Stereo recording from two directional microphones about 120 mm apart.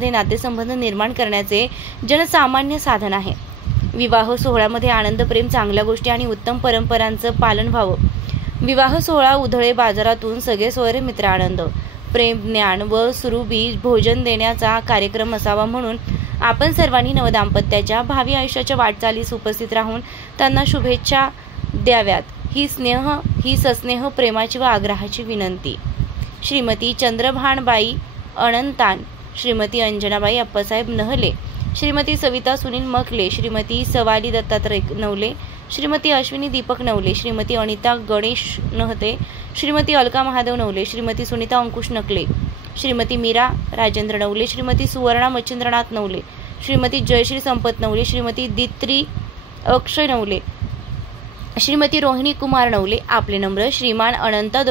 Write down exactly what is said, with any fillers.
नातेसंबंध निर्माण करण्याचे जनसामान्य साधन आहे। विवाह सोहळ्यामध्ये आनंद, प्रेम, चांगल्या गोष्टी आणि उत्तम परंपरांचं पालन व्हावं। विवाह सोहळा उधळे बाजारातून सगळे सोयरे मित्र आनंद, प्रेम, ज्ञान व सुरुबी भोजन देण्याचा कार्यक्रम असावा म्हणून आपण सर्वांनी नवदाम्पत्याच्या भावी आयुष्याच्या वाटचालीस उपस्थित राहून त्यांना शुभेच्छा द्याव्यात ही स्नेह ही सस्नेह प्रेमाची व आग्रहाची विनंती। श्रीमती चंद्रभानबाई अनंतान, श्रीमती अंजनाबाई अप्पासाहेब नहले, श्रीमती सविता सुनील मखले, श्रीमती सवाली दत्तात्रय नवले, श्रीमती अश्विनी दीपक नवले, श्रीमती अनिता गणेश नहते, श्रीमती अलका महादेव नवले, श्रीमती सुनीता अंकुश नकले, श्रीमती मीरा राजेंद्र नवले, श्रीमती सुवर्णा मच्छिंद्रनाथ नवले, श्रीमती जयश्री संपत नवले, श्रीमती दित्री अक्षय नवले, श्रीमती रोहिणी कुमार नवले। आपले नम्र श्रीमान अनंता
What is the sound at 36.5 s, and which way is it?
A woman's voice, 15° right (ahead or behind).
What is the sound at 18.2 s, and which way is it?
A woman's voice, 15° right (ahead or behind).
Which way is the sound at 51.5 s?
20° right (ahead or behind).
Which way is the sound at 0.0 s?
15° right (ahead or behind).